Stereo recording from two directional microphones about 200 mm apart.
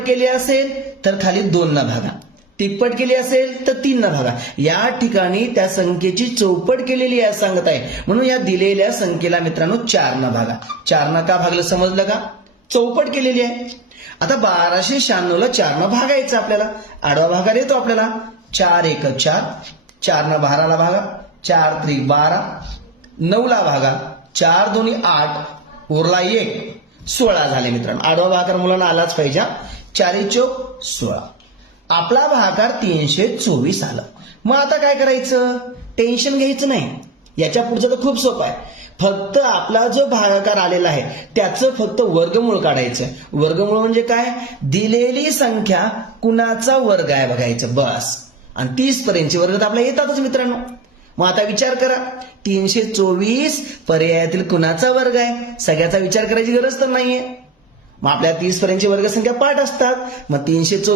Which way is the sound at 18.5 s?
60° right (ahead or behind).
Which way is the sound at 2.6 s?
40° right (ahead or behind).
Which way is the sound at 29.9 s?
60° right (ahead or behind).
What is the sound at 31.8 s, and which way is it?
Speech, 60° right (ahead or behind).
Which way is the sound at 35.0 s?
55° right (ahead or behind).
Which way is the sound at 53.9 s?
55° right (ahead or behind).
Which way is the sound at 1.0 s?
60° right (ahead or behind).